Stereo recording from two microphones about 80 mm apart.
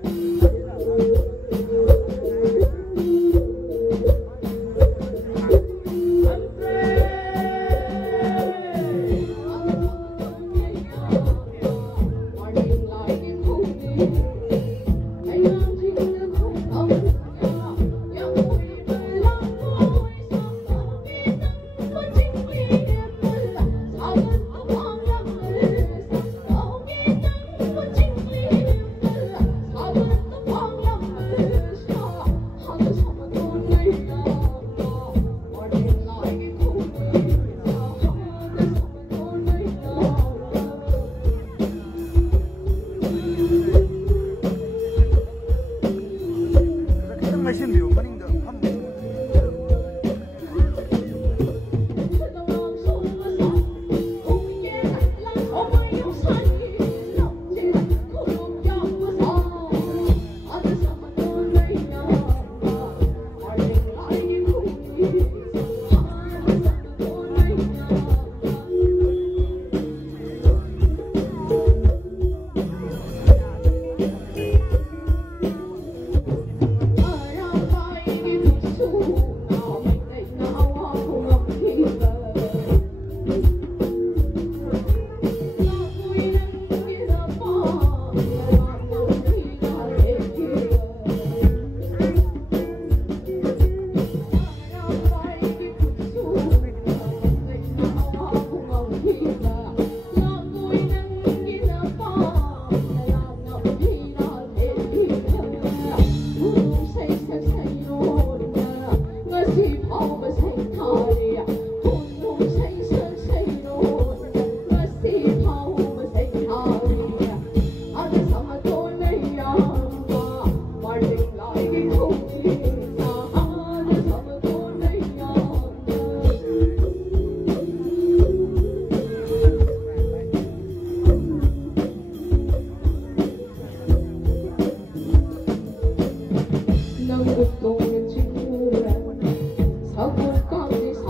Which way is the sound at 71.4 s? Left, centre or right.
Left.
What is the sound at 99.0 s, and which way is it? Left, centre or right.
Music, left.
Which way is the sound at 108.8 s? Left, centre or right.
Left.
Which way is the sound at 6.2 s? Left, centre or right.
Left.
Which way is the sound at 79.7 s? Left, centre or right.
Left.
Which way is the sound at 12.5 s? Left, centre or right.
Left.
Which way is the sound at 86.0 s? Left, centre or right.
Left.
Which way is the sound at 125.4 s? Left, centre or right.
Centre.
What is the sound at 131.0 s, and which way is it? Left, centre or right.
Music, left.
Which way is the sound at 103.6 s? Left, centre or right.
Left.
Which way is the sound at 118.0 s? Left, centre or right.
Left.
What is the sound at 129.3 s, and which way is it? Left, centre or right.
Music, right.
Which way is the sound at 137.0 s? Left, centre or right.
Left.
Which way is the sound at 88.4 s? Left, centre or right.
Left.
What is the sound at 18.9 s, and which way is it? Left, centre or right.
Music, left.